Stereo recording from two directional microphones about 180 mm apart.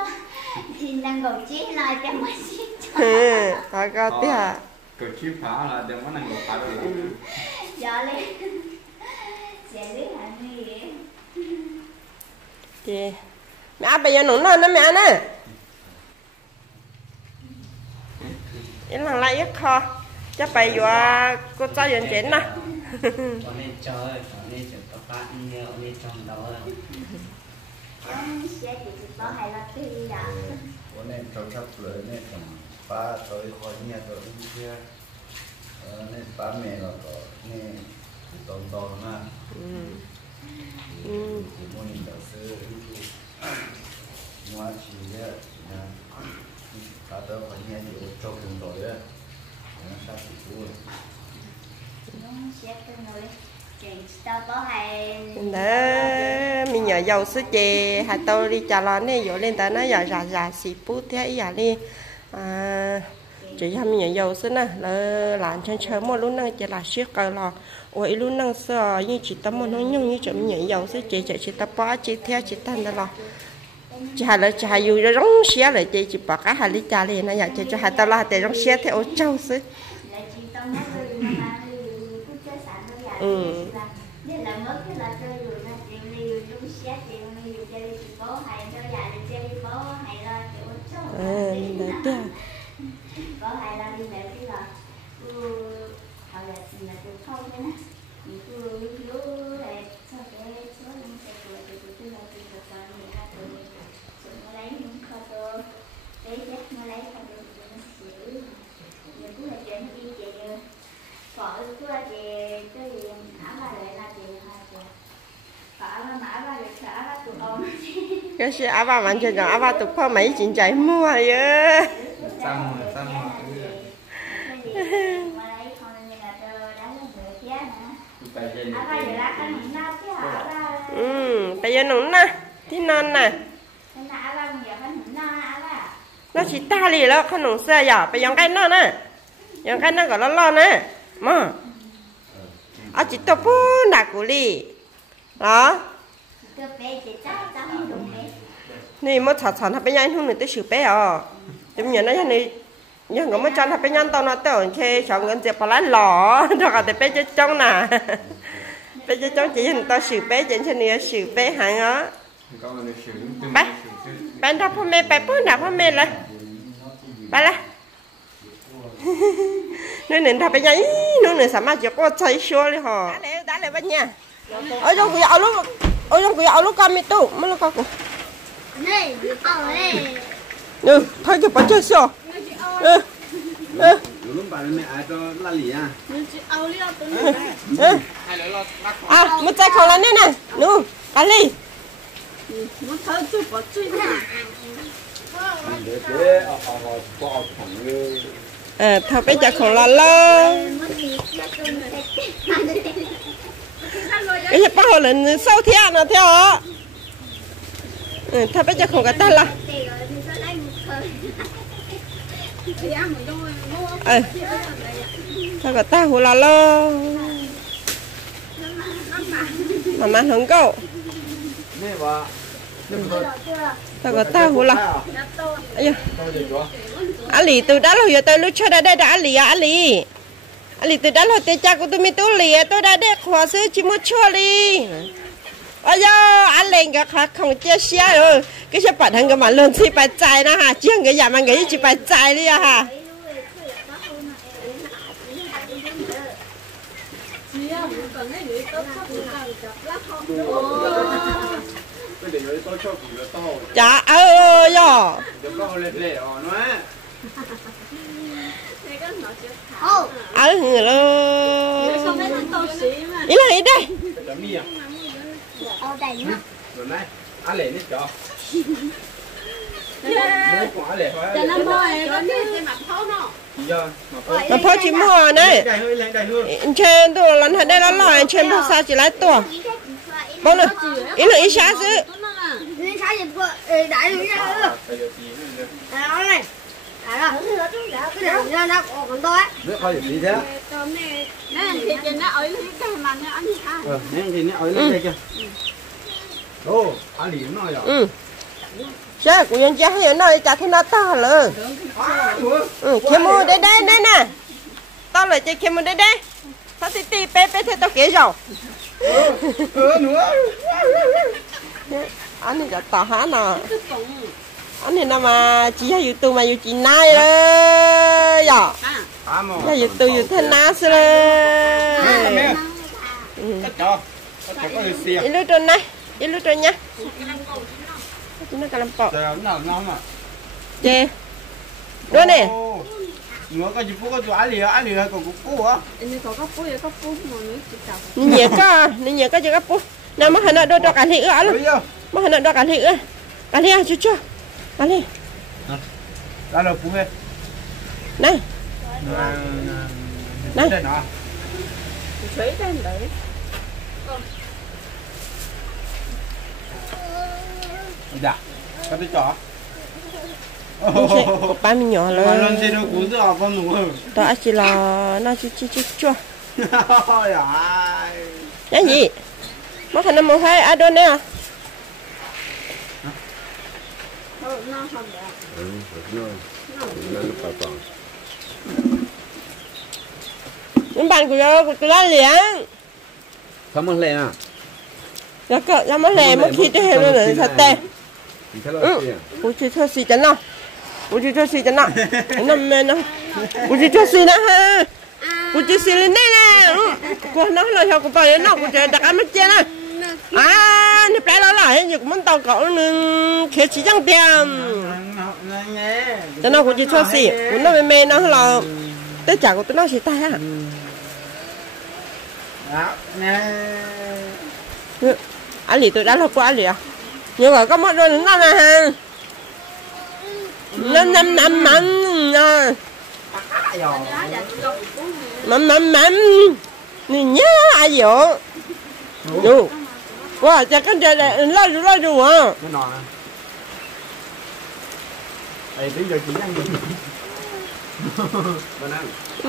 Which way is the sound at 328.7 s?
45° right (ahead or behind).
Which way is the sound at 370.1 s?
40° right (ahead or behind).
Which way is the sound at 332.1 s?
45° right (ahead or behind).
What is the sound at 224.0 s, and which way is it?
Speech, 55° right (ahead or behind).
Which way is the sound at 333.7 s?
65° right (ahead or behind).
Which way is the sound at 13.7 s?
25° right (ahead or behind).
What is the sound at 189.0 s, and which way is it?
Speech, 30° right (ahead or behind).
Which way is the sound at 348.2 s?
25° right (ahead or behind).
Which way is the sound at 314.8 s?
30° right (ahead or behind).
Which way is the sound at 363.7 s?
45° right (ahead or behind).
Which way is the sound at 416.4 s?
25° right (ahead or behind).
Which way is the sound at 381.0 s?
35° right (ahead or behind).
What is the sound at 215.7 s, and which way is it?
A woman's voice, 50° right (ahead or behind).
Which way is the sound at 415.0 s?
30° right (ahead or behind).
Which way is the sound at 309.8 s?
55° right (ahead or behind).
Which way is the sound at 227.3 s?
55° right (ahead or behind).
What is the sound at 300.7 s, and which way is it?
Speech, 20° right (ahead or behind).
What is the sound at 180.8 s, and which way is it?
Speech, 20° right (ahead or behind).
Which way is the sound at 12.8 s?
10° right (ahead or behind).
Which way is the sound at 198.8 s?
35° right (ahead or behind).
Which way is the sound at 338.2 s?
45° right (ahead or behind).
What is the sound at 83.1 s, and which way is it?
Speech, 30° right (ahead or behind).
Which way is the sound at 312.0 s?
20° right (ahead or behind).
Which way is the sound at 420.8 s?
30° right (ahead or behind).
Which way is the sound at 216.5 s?
35° right (ahead or behind).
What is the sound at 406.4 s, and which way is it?
A woman's voice, 40° right (ahead or behind).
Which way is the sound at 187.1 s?
20° right (ahead or behind).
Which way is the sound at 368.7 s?
40° right (ahead or behind).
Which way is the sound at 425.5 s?
35° right (ahead or behind).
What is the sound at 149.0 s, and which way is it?
A woman's voice, 15° right (ahead or behind).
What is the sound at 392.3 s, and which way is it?
A woman's voice, 30° right (ahead or behind).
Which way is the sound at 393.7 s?
10° right (ahead or behind).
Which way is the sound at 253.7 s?
45° right (ahead or behind).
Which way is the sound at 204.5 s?
35° right (ahead or behind).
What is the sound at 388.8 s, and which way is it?
Speech, 15° right (ahead or behind).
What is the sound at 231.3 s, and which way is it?
Speech, 45° right (ahead or behind).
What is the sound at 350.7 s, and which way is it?
Speech, 55° right (ahead or behind).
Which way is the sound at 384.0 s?
25° left (ahead or behind).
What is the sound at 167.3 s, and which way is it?
Speech, 5° right (ahead or behind).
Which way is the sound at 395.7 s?
45° right (ahead or behind).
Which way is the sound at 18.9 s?
Centre (ahead or behind).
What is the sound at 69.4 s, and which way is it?
A woman's voice, 30° right (ahead or behind).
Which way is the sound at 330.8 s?
50° right (ahead or behind).